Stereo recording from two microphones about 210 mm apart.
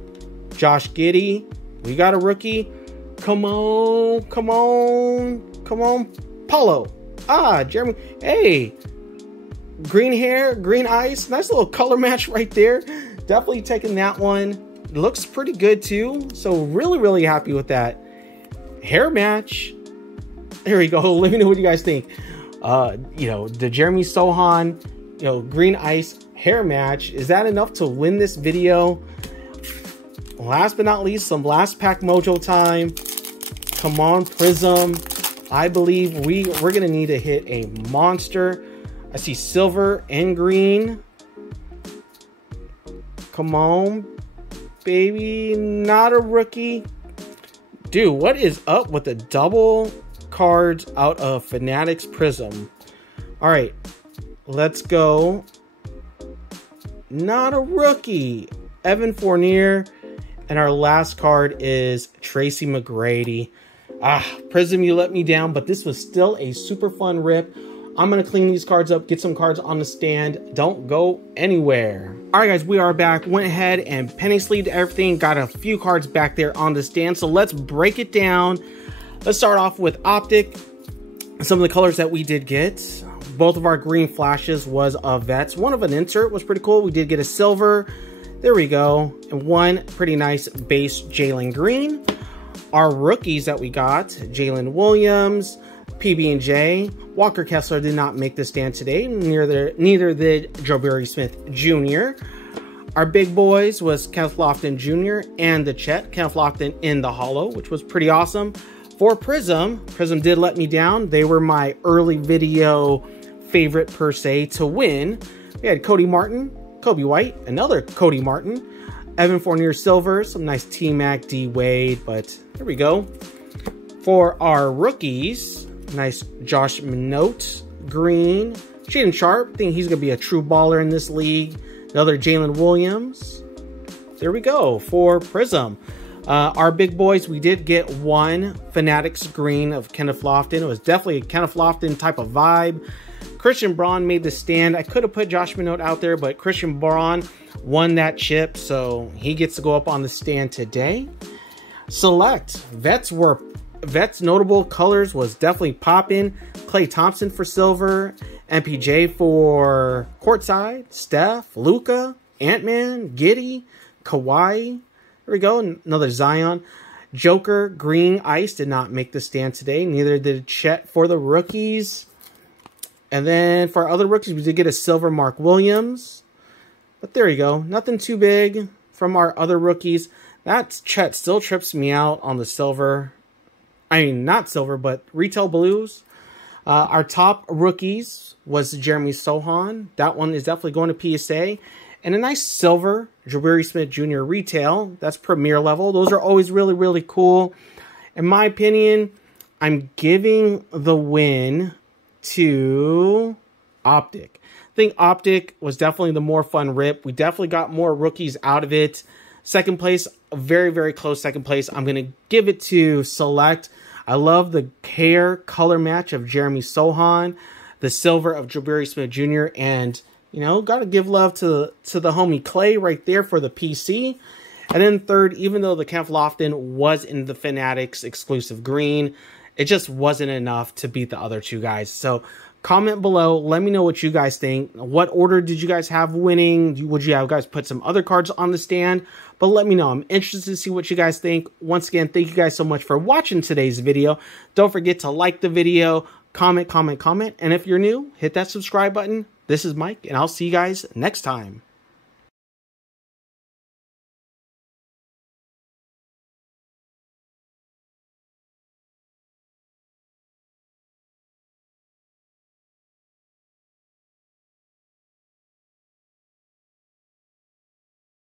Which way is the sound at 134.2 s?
10° right (ahead or behind).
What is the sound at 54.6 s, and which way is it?
Speech, 15° right (ahead or behind).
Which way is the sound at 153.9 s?
10° right (ahead or behind).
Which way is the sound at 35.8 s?
10° right (ahead or behind).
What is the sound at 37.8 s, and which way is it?
Speech, 5° right (ahead or behind).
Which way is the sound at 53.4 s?
15° right (ahead or behind).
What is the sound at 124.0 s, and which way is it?
Speech, centre (ahead or behind).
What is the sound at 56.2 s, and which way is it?
Music, centre (ahead or behind).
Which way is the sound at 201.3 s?
15° right (ahead or behind).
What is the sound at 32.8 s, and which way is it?
Crumpling, 15° right (ahead or behind).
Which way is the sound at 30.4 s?
10° right (ahead or behind).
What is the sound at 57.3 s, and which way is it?
Speech, 15° right (ahead or behind).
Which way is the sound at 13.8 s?
Centre (ahead or behind).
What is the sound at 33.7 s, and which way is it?
Speech, 15° right (ahead or behind).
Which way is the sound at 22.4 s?
15° right (ahead or behind).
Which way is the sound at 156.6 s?
15° right (ahead or behind).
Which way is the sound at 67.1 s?
25° right (ahead or behind).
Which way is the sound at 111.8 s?
15° right (ahead or behind).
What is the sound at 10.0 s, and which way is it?
Music, 15° right (ahead or behind).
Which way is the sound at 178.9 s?
15° right (ahead or behind).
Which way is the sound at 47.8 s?
10° right (ahead or behind).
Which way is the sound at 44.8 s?
15° right (ahead or behind).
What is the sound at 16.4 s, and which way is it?
Music, 5° right (ahead or behind).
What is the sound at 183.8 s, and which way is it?
Speech, 10° right (ahead or behind).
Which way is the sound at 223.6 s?
20° right (ahead or behind).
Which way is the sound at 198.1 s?
15° right (ahead or behind).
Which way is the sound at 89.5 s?
15° right (ahead or behind).